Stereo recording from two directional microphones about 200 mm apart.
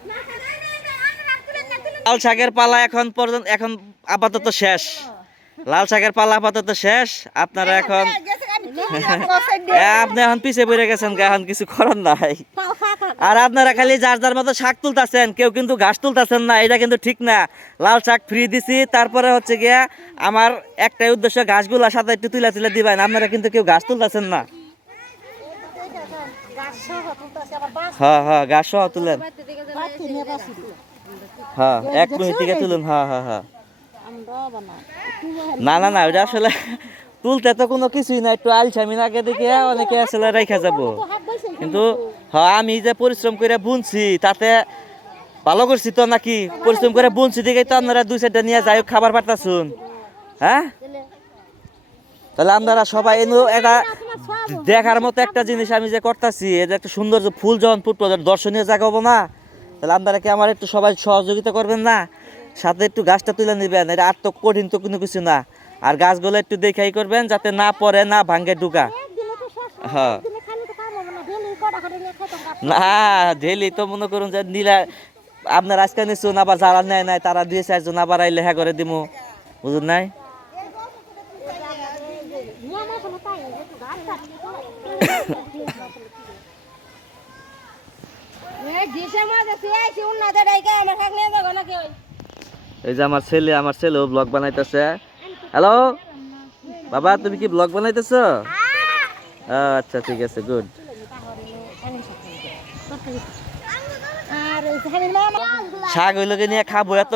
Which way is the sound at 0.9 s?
55° right (ahead or behind).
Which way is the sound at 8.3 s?
25° right (ahead or behind).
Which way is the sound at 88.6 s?
35° right (ahead or behind).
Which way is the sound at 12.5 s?
20° right (ahead or behind).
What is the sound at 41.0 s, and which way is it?
Speech, 25° left (ahead or behind).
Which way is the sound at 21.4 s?
10° right (ahead or behind).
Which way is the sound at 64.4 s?
20° right (ahead or behind).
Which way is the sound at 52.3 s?
20° right (ahead or behind).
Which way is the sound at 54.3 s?
15° left (ahead or behind).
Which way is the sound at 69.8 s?
Centre (ahead or behind).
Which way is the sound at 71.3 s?
10° right (ahead or behind).